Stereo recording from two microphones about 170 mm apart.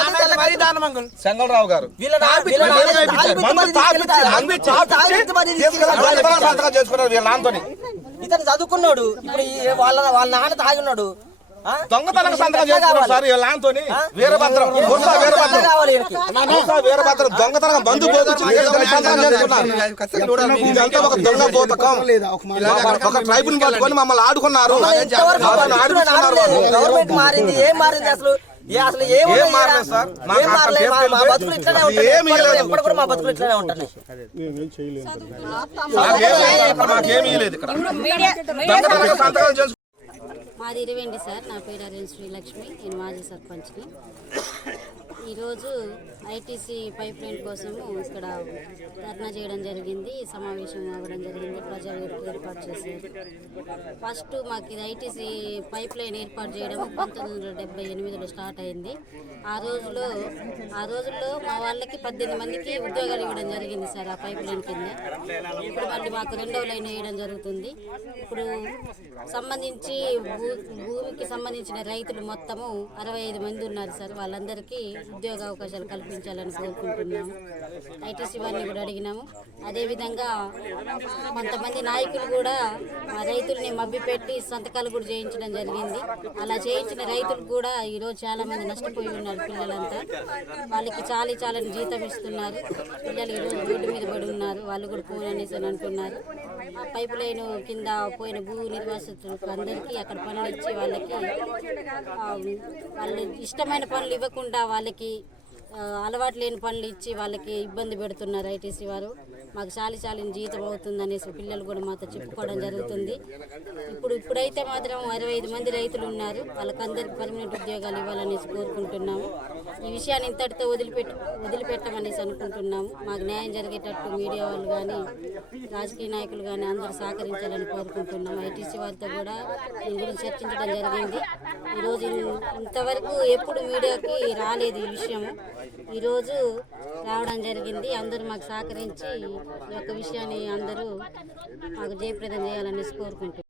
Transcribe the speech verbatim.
చెంగళరావు గారు చేసుకున్నారు వీళ్ళ నాన్నతో. ఇతను చదువుకున్నాడు, ఇప్పుడు వాళ్ళ వాళ్ళ నాన్న తాగిన్నాడు, దొంగతనం సంతకం చేసుకున్నాడు సార్ వీళ్ళ నాన్నతోని. వీరభద్రం వీరభద్రం దొంగతనం బంధు ఇదంతా ఒక దొంగ పోతకం. ఒక ట్రైబుల్ పట్టుకొని మమ్మల్ని ఆడుకున్నారు. గవర్నమెంట్ మారింది, ఏం మారింది అసలు? అసలు ఏం మారలేదు సార్, మా బతుకులు ఇట్లానే ఉంటాయి, ఎప్పుడు కూడా మా బతుకులు ఇట్లానే ఉంటాయి. మాది ఇరవేండి సార్, నా పేరు అరేంజ్ శ్రీలక్ష్మి, నేను మాజీ సర్పంచ్ని. ఈరోజు ఐటీసీ పైప్ లైన్ కోసము ఇక్కడ ధర్నా చేయడం జరిగింది, సమావేశం అవ్వడం జరిగింది, ప్రజా వేదిక ఏర్పాటు చేశారు. ఫస్ట్ మాకు ఇది ఐటీసీ పైప్ లైన్ ఏర్పాటు చేయడం పంతొమ్మిది వందల డెబ్బై ఎనిమిదిలో స్టార్ట్ అయింది. ఆ రోజులో ఆ రోజుల్లో మా వాళ్ళకి పద్దెనిమిది మందికి ఉద్యోగాలు ఇవ్వడం జరిగింది సార్ ఆ పైప్ లైన్ కింద. ఇప్పుడు మళ్ళీ మాకు రెండవ లైన్ వేయడం జరుగుతుంది. ఇప్పుడు సంబంధించి భూ భూమికి సంబంధించిన రైతులు మొత్తము అరవై ఐదు మంది ఉన్నారు సార్. వాళ్ళందరికీ ఉద్యోగ అవకాశాలు కల్పించాలని కోరుకుంటున్నాము. ఐటీసీ వారిని కూడా అడిగినాము. అదేవిధంగా కొంతమంది నాయకులు కూడా ఆ రైతుల్ని మభ్యపెట్టి సంతకాలు కూడా చేయించడం జరిగింది. అలా చేయించిన రైతులు కూడా ఈరోజు చాలా మంది నష్టపోయి ఉన్నారు. పిల్లలంతా వాళ్ళకి చాలీ చాలని జీతం ఇస్తున్నారు. పిల్లలు ఈరోజు రోడ్డు మీద పడి ఉన్నారు. వాళ్ళు కూడా ఫోన్ అనేసి అని అంటున్నారు. ఆ పైపు లైన్ కింద పోయిన భూ నిర్వాసితులకు అందరికీ అక్కడ పనులు ఇచ్చి వాళ్ళకి వాళ్ళు ఇష్టమైన పనులు ఇవ్వకుండా వాళ్ళకి అలవాటు లేని పనులు ఇచ్చి వాళ్ళకి ఇబ్బంది పెడుతున్నారు ఐటీసీ వారు. మాకు చాలి చాలిని జీతం అవుతుంది అనేసి పిల్లలు కూడా మాతో చెప్పుకోవడం జరుగుతుంది. ఇప్పుడు ఇప్పుడైతే మాత్రం అరవై ఐదు మంది రైతులు ఉన్నారు. వాళ్ళకందరికీ పర్మనెంట్ ఉద్యోగాలు ఇవ్వాలనేసి కోరుకుంటున్నాము. ఈ విషయాన్ని ఇంతటితో వదిలిపెట్టి వదిలిపెట్టమనేసి అనుకుంటున్నాము. మాకు న్యాయం జరిగేటట్టు మీడియా వాళ్ళు కానీ రాజకీయ నాయకులు కానీ అందరూ సహకరించాలని కోరుకుంటున్నాము. ఐటీసీ వారితో కూడా దీని గురించి చర్చించడం జరిగింది. ఈరోజు ఇంతవరకు ఎప్పుడు మీడియాకి రాలేదు ఈ విషయము. ఈరోజు రావడం జరిగింది. అందరూ మాకు సహకరించి ఈ యొక్క విషయాన్ని అందరూ మాకు జయప్రదం చేయాలనేసి కోరుకుంటున్నాం.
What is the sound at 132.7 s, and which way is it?
Speech, centre (ahead or behind).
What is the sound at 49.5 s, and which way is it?
A woman's voice, centre (ahead or behind).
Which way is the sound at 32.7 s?
10° right (ahead or behind).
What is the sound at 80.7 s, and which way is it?
Speech, 75° left (ahead or behind).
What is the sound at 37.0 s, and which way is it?
Speech, 5° right (ahead or behind).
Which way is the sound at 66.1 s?
30° left (ahead or behind).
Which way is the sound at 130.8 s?
60° left (ahead or behind).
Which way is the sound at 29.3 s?
15° left (ahead or behind).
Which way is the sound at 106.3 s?
Centre (ahead or behind).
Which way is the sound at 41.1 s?
25° left (ahead or behind).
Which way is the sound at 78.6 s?
Centre (ahead or behind).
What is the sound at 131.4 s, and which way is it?
Speech, 80° left.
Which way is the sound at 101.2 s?
80° left.